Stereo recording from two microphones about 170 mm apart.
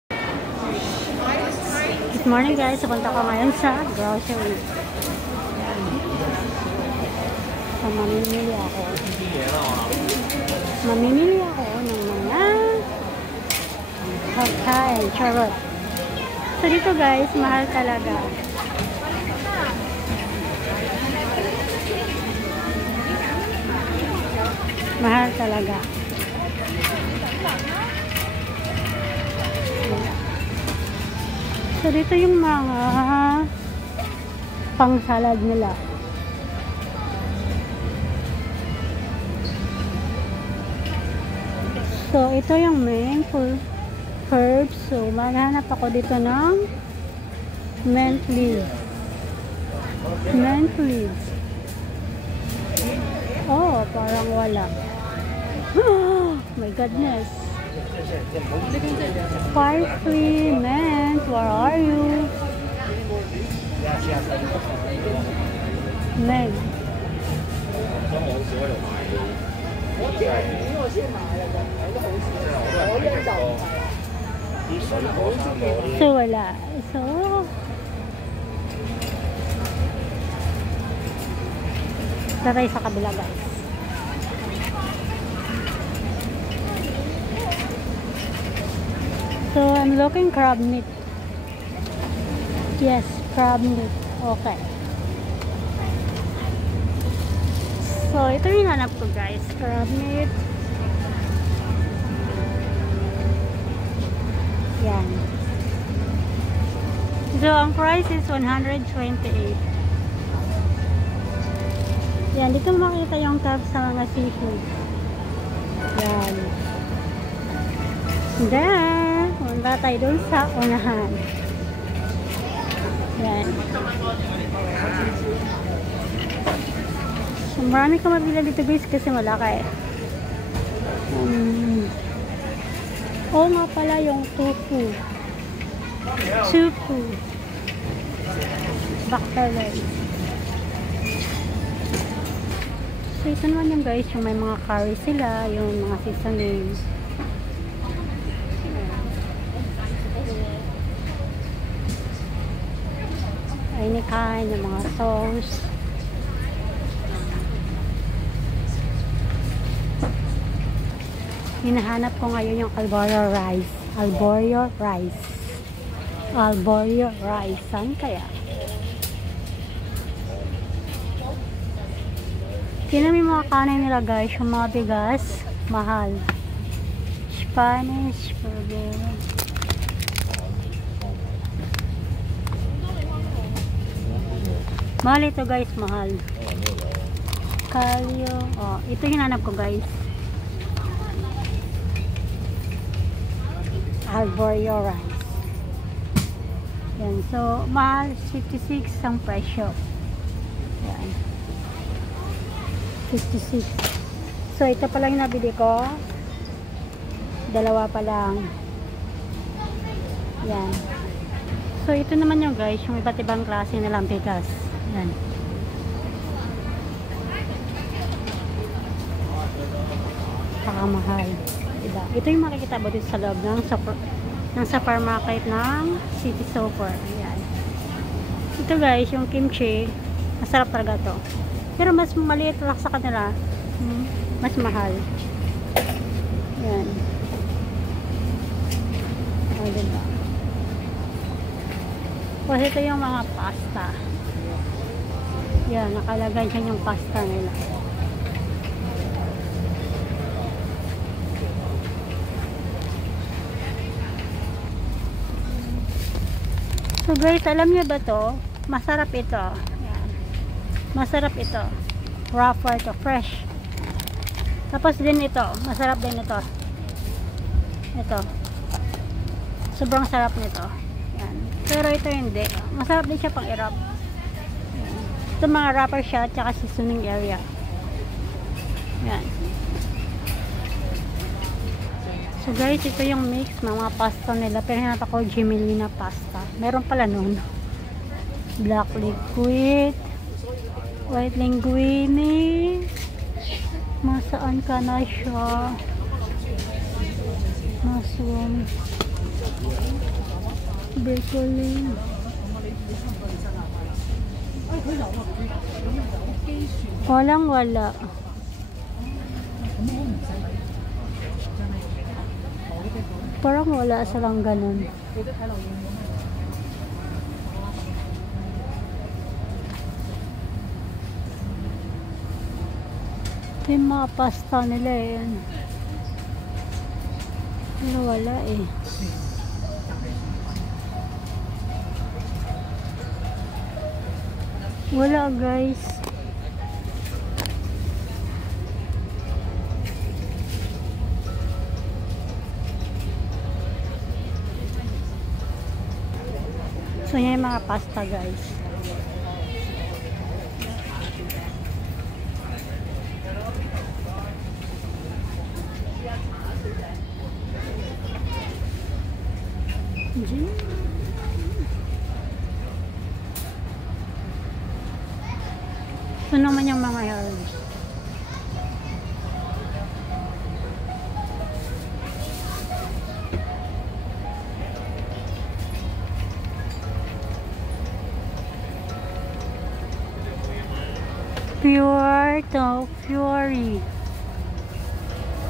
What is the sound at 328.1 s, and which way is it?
Speech, 30° left (ahead or behind).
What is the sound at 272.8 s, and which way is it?
Speech, 10° left (ahead or behind).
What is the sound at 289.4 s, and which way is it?
Speech, 5° left (ahead or behind).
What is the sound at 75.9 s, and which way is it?
A woman's voice, 40° left (ahead or behind).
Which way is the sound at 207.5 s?
5° left (ahead or behind).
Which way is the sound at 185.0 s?
5° left (ahead or behind).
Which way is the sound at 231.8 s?
20° left (ahead or behind).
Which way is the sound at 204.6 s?
15° left (ahead or behind).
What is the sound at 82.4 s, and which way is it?
Speech, 5° left (ahead or behind).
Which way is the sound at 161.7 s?
5° left (ahead or behind).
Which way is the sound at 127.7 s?
10° left (ahead or behind).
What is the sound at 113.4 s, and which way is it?
A woman's voice, 20° left (ahead or behind).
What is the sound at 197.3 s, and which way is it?
Speech, centre (ahead or behind).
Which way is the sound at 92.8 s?
25° left (ahead or behind).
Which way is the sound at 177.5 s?
5° right (ahead or behind).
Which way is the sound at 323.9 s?
25° left (ahead or behind).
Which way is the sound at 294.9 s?
10° left (ahead or behind).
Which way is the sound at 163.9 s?
20° left (ahead or behind).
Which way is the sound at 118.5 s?
15° left (ahead or behind).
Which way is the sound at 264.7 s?
10° left (ahead or behind).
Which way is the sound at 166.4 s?
30° left (ahead or behind).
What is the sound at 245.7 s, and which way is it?
Speech, 5° right (ahead or behind).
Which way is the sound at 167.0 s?
15° left (ahead or behind).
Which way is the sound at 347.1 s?
Centre (ahead or behind).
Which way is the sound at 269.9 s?
Centre (ahead or behind).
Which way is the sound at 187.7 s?
25° left (ahead or behind).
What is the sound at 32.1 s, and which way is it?
Speech, 5° left (ahead or behind).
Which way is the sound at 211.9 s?
Centre (ahead or behind).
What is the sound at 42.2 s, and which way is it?
Speech, 20° left (ahead or behind).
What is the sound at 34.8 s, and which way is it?
A woman's voice, 15° left (ahead or behind).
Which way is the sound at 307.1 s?
20° left (ahead or behind).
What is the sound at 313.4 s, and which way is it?
Speech, 25° left (ahead or behind).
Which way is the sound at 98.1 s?
10° left (ahead or behind).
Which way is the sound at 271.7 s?
5° right (ahead or behind).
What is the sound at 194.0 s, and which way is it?
Speech, 10° left (ahead or behind).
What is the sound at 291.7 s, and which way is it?
Speech, centre (ahead or behind).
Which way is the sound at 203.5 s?
20° left (ahead or behind).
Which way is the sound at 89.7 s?
30° left (ahead or behind).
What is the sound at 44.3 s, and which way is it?
A woman's voice, 25° left (ahead or behind).